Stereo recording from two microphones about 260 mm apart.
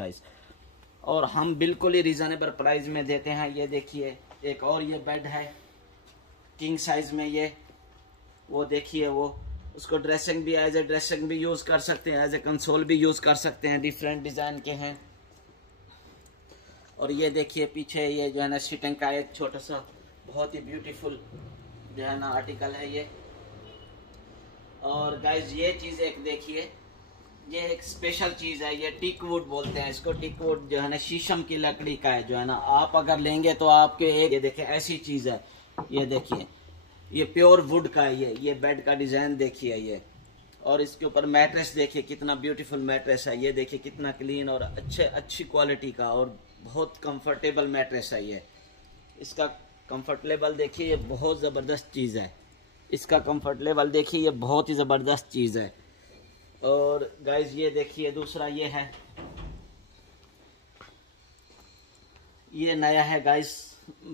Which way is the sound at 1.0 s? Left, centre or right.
Left.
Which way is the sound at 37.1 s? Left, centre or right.
Left.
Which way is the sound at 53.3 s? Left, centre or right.
Centre.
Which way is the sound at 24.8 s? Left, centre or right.
Right.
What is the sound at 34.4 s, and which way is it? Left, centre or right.
Speech, left.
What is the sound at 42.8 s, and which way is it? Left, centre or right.
Speech, left.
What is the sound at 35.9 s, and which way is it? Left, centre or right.
A man's voice, centre.